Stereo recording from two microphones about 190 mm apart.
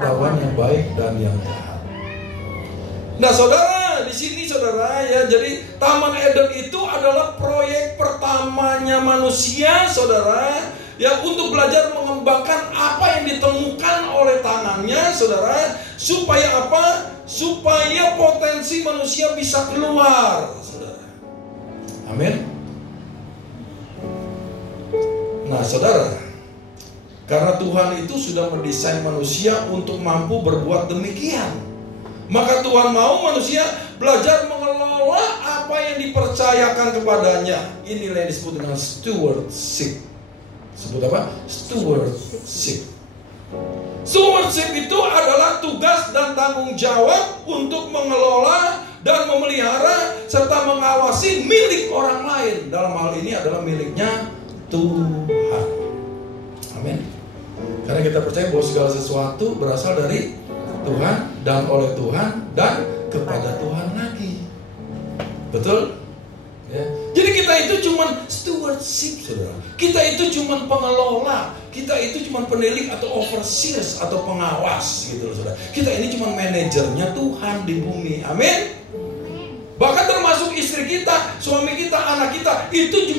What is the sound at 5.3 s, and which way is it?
Music, 40° right (ahead or behind).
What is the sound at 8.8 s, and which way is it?
Music, 40° right (ahead or behind).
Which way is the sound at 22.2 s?
40° right (ahead or behind).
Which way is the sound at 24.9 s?
40° right (ahead or behind).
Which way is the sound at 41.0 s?
40° right (ahead or behind).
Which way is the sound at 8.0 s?
40° right (ahead or behind).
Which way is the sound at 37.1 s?
40° right (ahead or behind).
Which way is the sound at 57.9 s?
40° right (ahead or behind).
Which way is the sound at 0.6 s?
40° right (ahead or behind).